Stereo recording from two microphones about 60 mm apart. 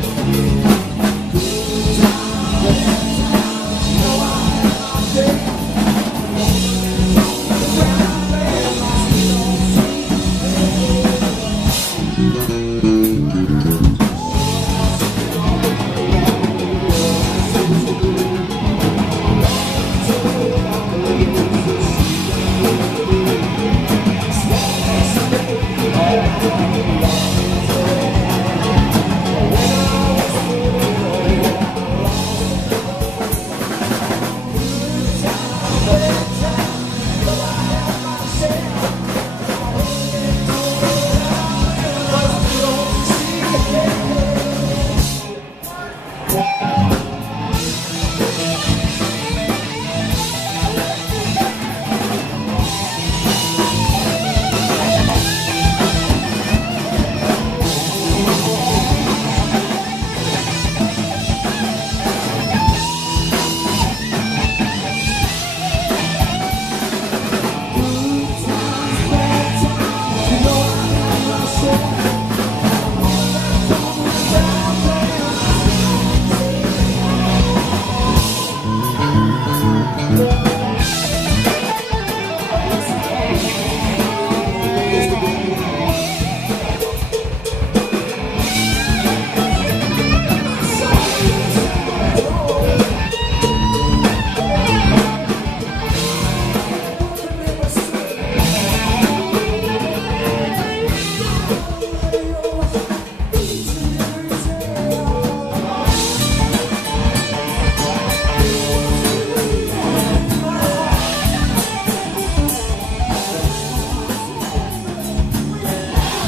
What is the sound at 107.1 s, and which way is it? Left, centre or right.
Music, right.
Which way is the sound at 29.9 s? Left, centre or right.
Right.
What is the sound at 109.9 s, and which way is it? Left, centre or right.
Music, right.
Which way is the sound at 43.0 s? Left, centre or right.
Right.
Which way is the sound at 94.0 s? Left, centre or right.
Right.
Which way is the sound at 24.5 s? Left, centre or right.
Centre.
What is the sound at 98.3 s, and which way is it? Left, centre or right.
Music, right.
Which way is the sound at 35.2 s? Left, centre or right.
Right.